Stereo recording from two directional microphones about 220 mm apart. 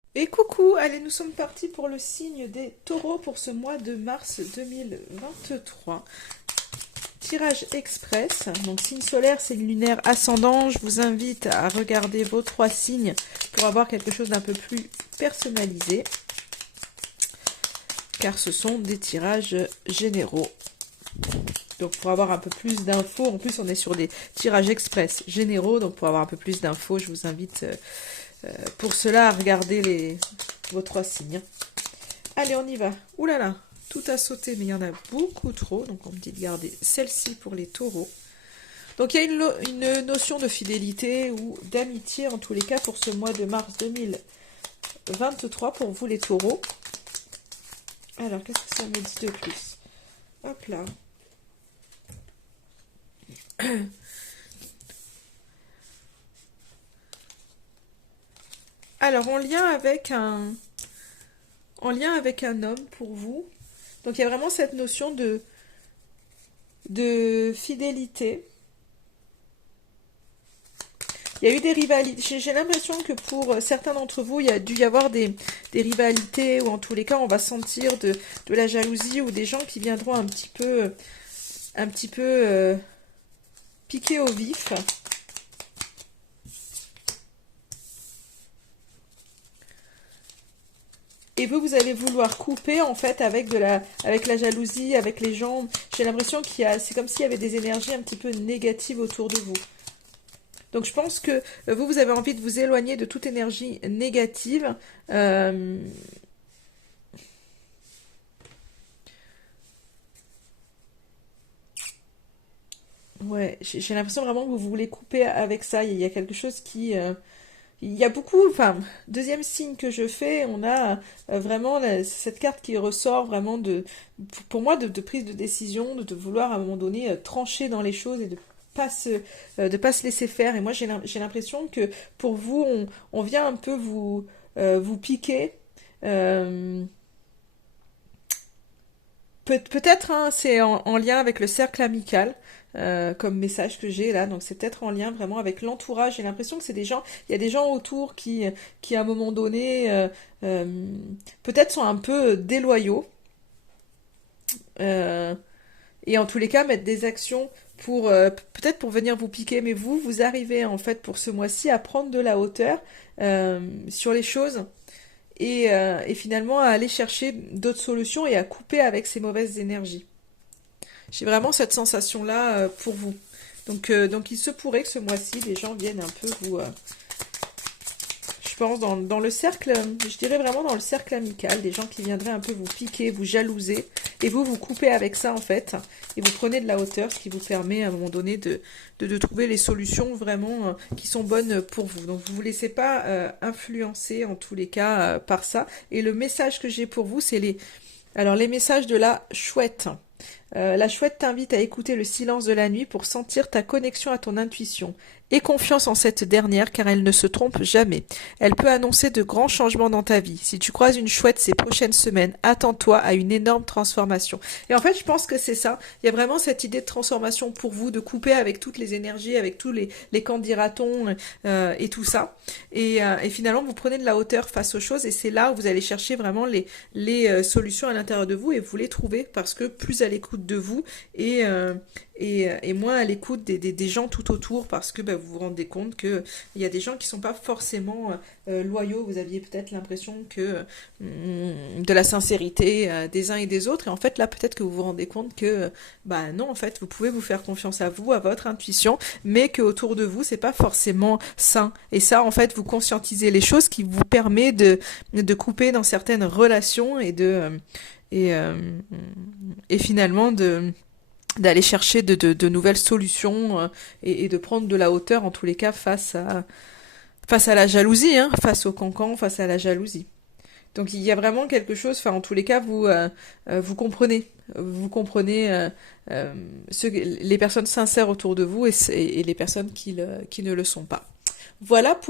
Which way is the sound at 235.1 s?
55° left (ahead or behind).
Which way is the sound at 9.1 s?
35° left (ahead or behind).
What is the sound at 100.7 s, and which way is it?
Speech, 30° left (ahead or behind).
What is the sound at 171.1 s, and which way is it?
Speech, 40° left (ahead or behind).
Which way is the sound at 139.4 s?
30° left (ahead or behind).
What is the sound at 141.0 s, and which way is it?
Speech, 45° left (ahead or behind).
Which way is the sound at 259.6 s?
55° left (ahead or behind).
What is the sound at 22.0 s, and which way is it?
Speech, 35° left (ahead or behind).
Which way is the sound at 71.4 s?
30° left (ahead or behind).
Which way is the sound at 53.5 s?
50° left (ahead or behind).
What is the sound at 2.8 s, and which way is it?
Speech, 35° left (ahead or behind).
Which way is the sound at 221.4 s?
55° left (ahead or behind).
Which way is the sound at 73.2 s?
15° left (ahead or behind).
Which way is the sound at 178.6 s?
35° left (ahead or behind).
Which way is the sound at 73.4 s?
35° left (ahead or behind).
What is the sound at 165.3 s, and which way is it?
Speech, 40° left (ahead or behind).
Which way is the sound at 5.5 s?
50° left (ahead or behind).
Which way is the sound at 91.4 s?
35° left (ahead or behind).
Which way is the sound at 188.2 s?
50° left (ahead or behind).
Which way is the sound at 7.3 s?
35° left (ahead or behind).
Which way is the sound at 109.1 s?
40° left (ahead or behind).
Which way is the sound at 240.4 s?
55° left (ahead or behind).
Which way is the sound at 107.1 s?
30° left (ahead or behind).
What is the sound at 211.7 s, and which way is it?
Speech, 50° left (ahead or behind).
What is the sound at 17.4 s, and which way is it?
Scissors, 15° left (ahead or behind).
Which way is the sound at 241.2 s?
35° left (ahead or behind).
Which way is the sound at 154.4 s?
35° left (ahead or behind).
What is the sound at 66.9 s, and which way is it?
Speech, 25° left (ahead or behind).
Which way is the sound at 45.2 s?
25° left (ahead or behind).